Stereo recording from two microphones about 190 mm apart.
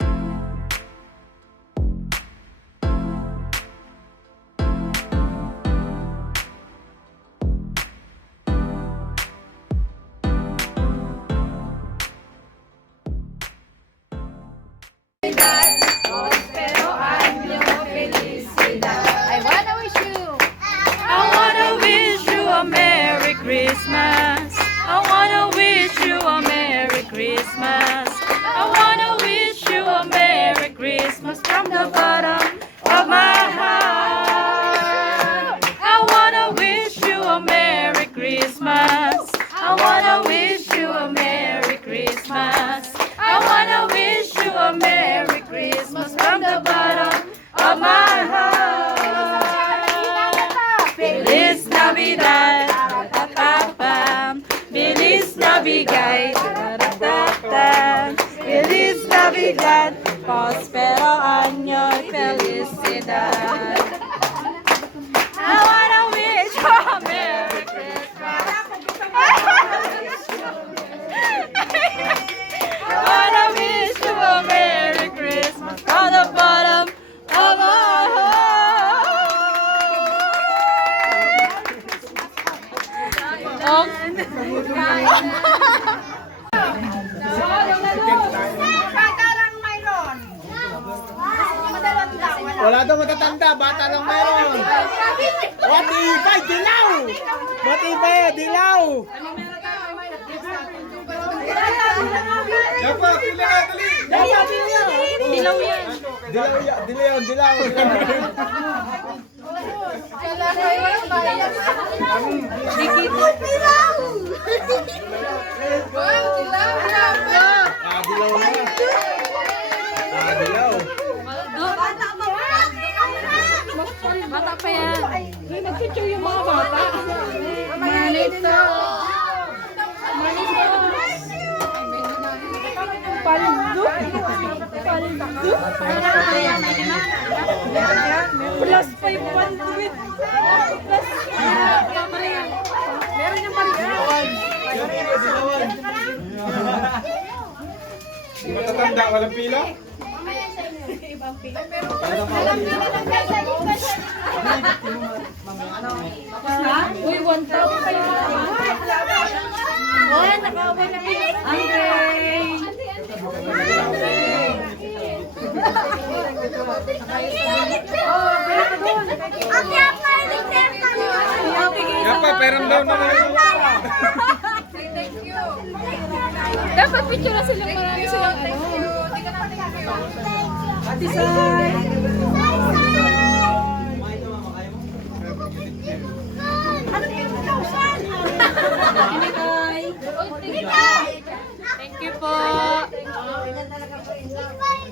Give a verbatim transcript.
Christmas. I wanna wish you a Merry Christmas. I wanna wish you a Merry Christmas from the bottom of my heart. I wanna wish you a Merry Christmas. I wanna wish you a Merry Christmas. I wanna wish you a Merry Christmas from the bottom of my heart. Feliz Navidad. Feliz Navidad, Feliz Navidad, Prospero año y felicidad. I wanna wish you a Merry Christmas. I wanna wish you a Merry Christmas from the bottom of my heart. Oh. Wala daw matatanda, bata lang meron. Matibay, dilaw! Matibay, dilaw! Dapat, dilaw, dilaw! Dilaw yan! Dilaw yan, dilaw, dilaw! Dilaw! Ah, dilaw na. Ah, dilaw. Bata pa yan. Nag-picture yung mga bata. Manito. Manito. Paldo. Paldo. Plus five hundred. Plus five. Meron yung parihan. Matatanda, walang pila? Ibang pila. Alam na lang kaysa yung kaysa. Uy, one thousand kayo. Oh, nakawin na kayo. Andre! Oh, pera doon. Yapa, perang daw na kayo. Thank you. Dapat picture na silang marami silang ano. Ati Sai! Ano yung one thousand? Thank you po!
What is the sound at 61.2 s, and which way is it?
Music, 30° left (ahead or behind).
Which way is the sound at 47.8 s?
10° left (ahead or behind).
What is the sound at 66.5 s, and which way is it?
Music, centre (ahead or behind).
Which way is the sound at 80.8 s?
5° left (ahead or behind).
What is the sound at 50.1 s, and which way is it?
Hands, 20° left (ahead or behind).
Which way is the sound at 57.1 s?
10° left (ahead or behind).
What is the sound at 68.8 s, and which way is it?
Children playing, centre (ahead or behind).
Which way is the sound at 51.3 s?
15° left (ahead or behind).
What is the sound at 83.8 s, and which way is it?
Chatter, centre (ahead or behind).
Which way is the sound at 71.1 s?
5° left (ahead or behind).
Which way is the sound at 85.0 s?
25° left (ahead or behind).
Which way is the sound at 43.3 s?
10° left (ahead or behind).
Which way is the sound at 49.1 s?
15° left (ahead or behind).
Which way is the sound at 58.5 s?
15° left (ahead or behind).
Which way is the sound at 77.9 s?
35° left (ahead or behind).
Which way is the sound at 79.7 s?
20° left (ahead or behind).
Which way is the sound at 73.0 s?
10° left (ahead or behind).